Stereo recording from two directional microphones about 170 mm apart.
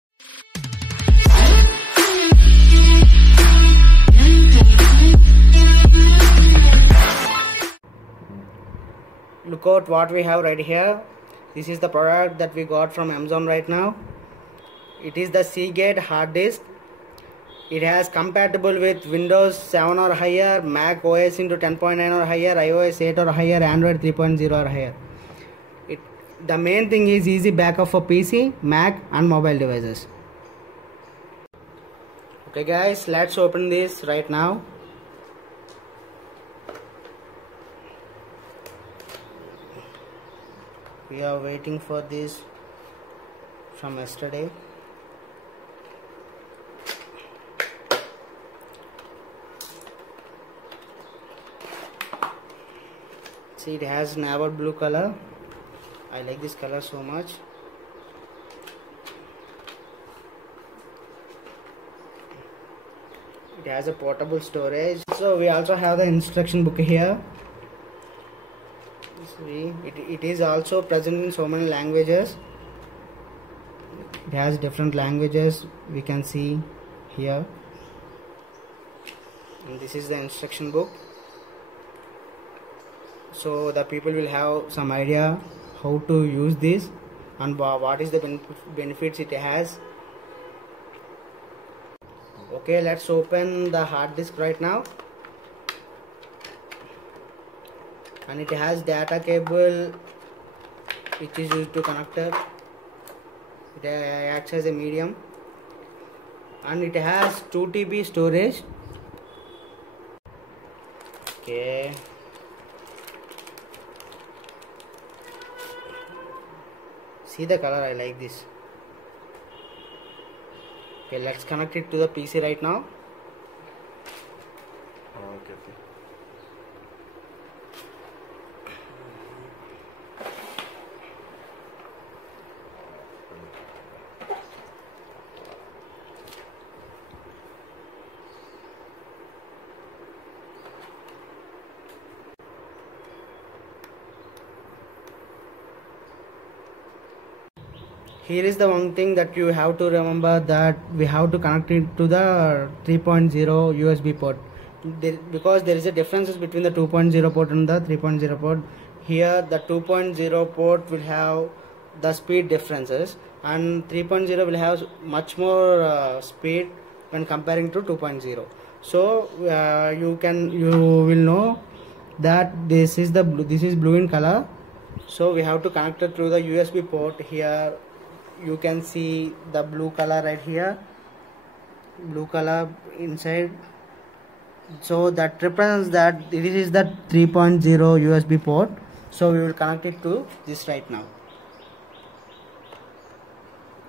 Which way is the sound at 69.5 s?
50° right (ahead or behind).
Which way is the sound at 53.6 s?
45° right (ahead or behind).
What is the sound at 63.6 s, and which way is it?
Speech, 50° right (ahead or behind).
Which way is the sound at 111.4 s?
45° right (ahead or behind).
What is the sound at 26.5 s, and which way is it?
Speech, 55° right (ahead or behind).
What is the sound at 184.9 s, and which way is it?
Speech, 10° right (ahead or behind).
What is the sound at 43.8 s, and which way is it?
Speech, 45° right (ahead or behind).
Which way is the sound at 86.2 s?
45° right (ahead or behind).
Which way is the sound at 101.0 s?
20° right (ahead or behind).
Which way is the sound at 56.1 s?
45° right (ahead or behind).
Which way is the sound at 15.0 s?
50° right (ahead or behind).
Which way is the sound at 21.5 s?
45° right (ahead or behind).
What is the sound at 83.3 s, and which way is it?
Speech, 45° right (ahead or behind).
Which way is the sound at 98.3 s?
40° right (ahead or behind).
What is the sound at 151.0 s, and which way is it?
Speech, 50° right (ahead or behind).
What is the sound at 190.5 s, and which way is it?
Speech, 45° right (ahead or behind).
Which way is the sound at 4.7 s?
10° right (ahead or behind).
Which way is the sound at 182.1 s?
10° right (ahead or behind).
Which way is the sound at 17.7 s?
50° right (ahead or behind).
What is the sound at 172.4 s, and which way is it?
Speech, 40° right (ahead or behind).